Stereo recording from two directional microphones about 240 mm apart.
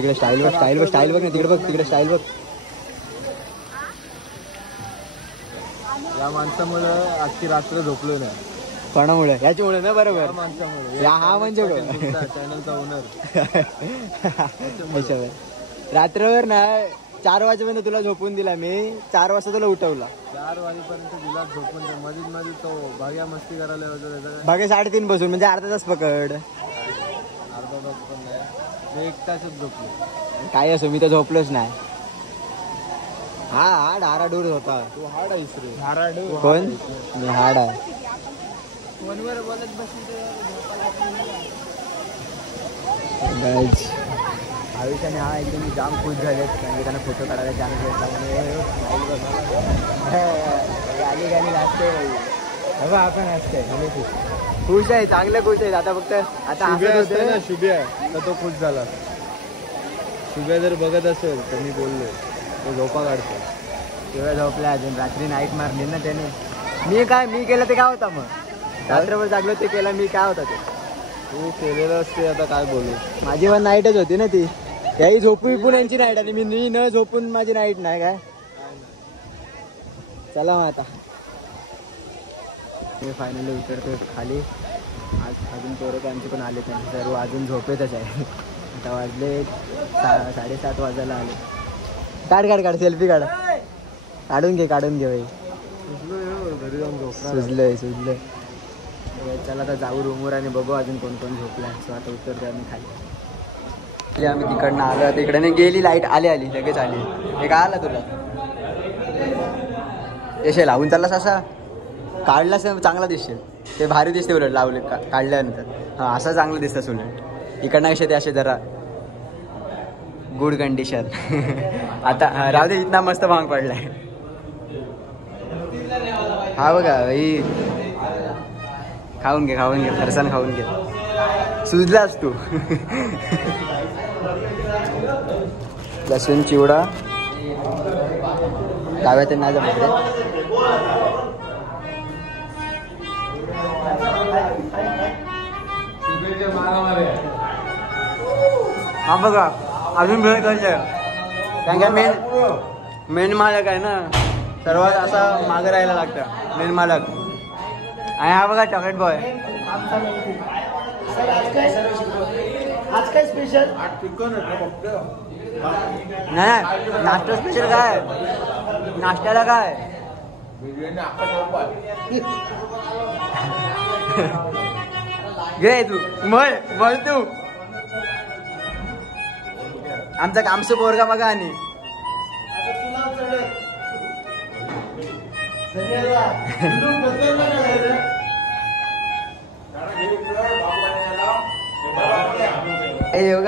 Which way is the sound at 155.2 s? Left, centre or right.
Centre.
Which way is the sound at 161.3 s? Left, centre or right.
Right.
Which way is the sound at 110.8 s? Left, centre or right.
Centre.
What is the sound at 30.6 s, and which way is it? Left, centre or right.
Speech, centre.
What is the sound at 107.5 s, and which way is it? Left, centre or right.
Speech, centre.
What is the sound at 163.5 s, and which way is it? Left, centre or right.
Speech, right.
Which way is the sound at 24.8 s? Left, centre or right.
Right.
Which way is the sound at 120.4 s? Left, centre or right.
Centre.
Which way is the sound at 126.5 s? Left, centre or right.
Centre.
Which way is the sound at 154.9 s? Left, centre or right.
Centre.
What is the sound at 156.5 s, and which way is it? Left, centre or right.
Speech, centre.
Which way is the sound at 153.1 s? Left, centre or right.
Centre.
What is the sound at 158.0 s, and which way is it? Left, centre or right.
Speech, centre.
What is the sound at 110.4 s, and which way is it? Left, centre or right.
Speech, centre.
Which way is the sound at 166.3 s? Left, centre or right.
Centre.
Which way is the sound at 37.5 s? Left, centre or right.
Right.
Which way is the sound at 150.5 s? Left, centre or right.
Centre.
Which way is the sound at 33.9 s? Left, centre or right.
Right.